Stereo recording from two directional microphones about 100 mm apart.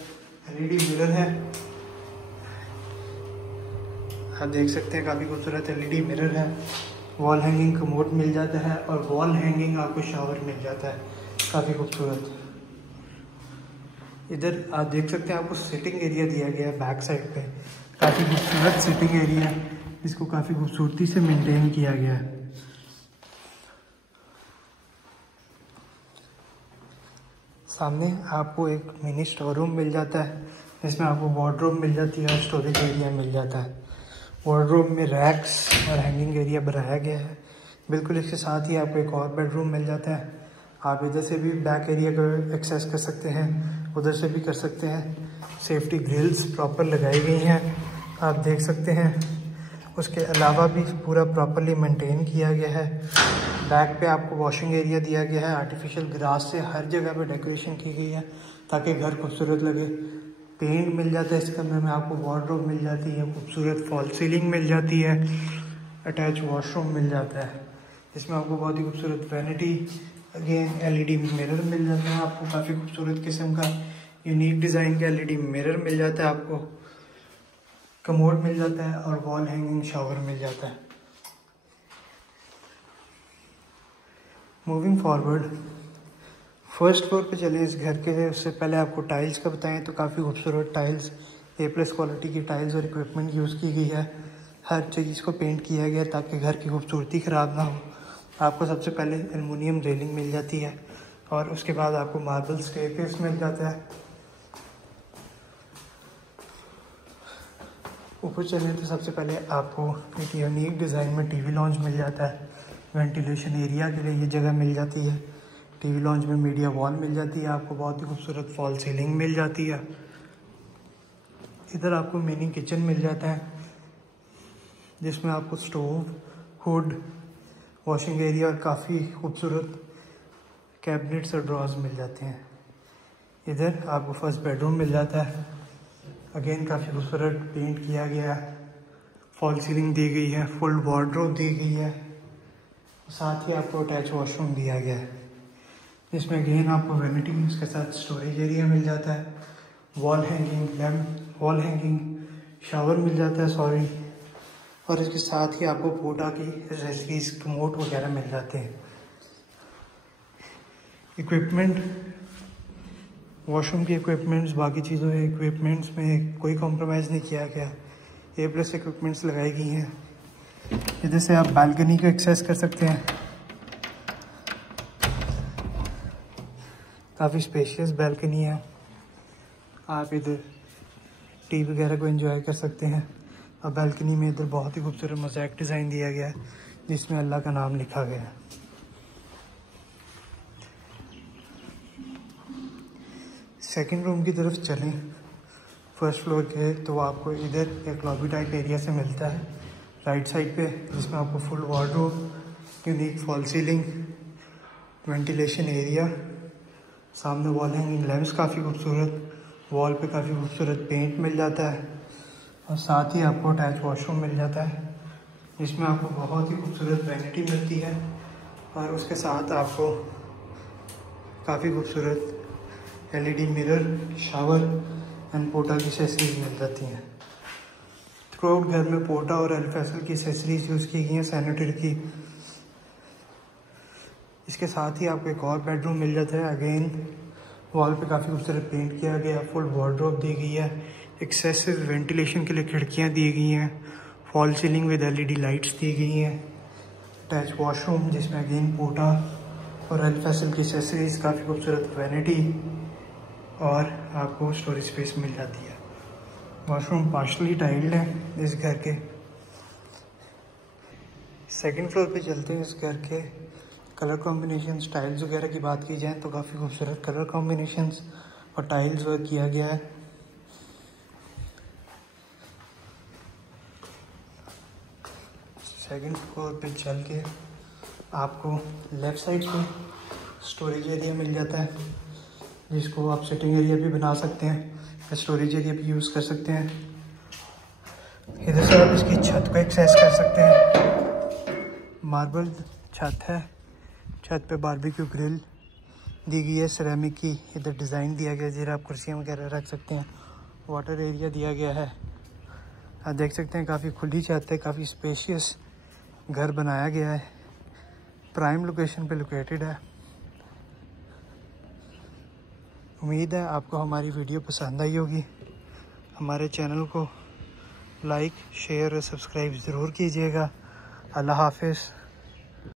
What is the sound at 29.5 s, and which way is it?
Speech, 15° right (ahead or behind).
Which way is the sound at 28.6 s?
35° right (ahead or behind).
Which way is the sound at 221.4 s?
35° right (ahead or behind).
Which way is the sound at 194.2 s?
40° right (ahead or behind).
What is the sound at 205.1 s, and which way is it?
A woman's voice, 40° right (ahead or behind).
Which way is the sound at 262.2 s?
45° right (ahead or behind).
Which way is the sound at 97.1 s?
35° right (ahead or behind).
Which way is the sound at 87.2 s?
40° right (ahead or behind).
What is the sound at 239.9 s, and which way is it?
Speech, 20° right (ahead or behind).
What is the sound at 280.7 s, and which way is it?
Speech, 80° right.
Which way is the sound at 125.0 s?
30° right (ahead or behind).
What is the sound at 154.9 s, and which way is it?
A man's voice, 60° right (ahead or behind).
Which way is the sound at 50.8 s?
40° right (ahead or behind).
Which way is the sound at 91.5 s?
30° right (ahead or behind).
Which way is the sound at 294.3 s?
25° right (ahead or behind).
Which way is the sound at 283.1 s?
75° right (ahead or behind).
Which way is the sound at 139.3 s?
20° right (ahead or behind).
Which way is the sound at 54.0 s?
35° right (ahead or behind).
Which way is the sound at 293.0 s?
Centre (ahead or behind).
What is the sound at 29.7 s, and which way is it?
A man's voice, 40° right (ahead or behind).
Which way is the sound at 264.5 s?
60° right (ahead or behind).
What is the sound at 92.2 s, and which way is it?
Speech, 40° right (ahead or behind).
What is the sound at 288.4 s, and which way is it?
Speech, 45° right (ahead or behind).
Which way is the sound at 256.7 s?
40° right (ahead or behind).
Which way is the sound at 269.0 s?
55° right (ahead or behind).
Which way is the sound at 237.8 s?
50° right (ahead or behind).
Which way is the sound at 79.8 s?
35° right (ahead or behind).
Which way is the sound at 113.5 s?
25° right (ahead or behind).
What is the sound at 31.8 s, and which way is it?
Speech, 20° right (ahead or behind).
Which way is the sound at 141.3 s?
55° right (ahead or behind).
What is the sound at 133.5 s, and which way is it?
A man's voice, 25° right (ahead or behind).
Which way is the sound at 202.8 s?
30° right (ahead or behind).